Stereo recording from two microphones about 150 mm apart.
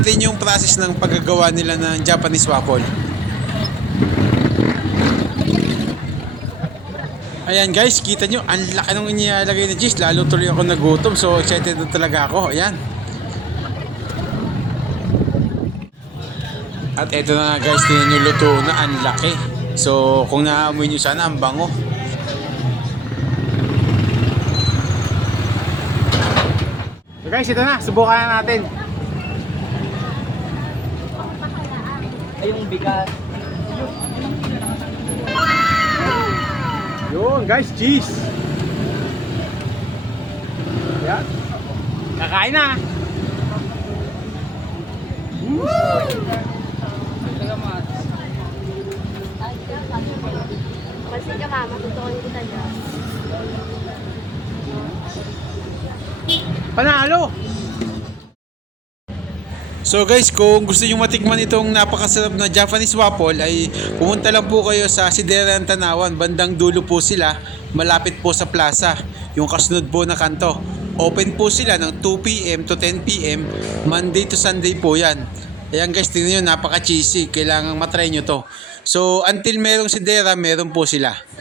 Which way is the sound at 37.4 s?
20° right (ahead or behind).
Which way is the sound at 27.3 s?
20° right (ahead or behind).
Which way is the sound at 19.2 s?
40° right (ahead or behind).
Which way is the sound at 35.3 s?
Centre (ahead or behind).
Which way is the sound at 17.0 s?
50° right (ahead or behind).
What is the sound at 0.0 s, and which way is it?
Speech, 45° right (ahead or behind).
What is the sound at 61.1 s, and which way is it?
A man's voice, 55° right (ahead or behind).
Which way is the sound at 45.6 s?
Centre (ahead or behind).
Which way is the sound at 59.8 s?
55° right (ahead or behind).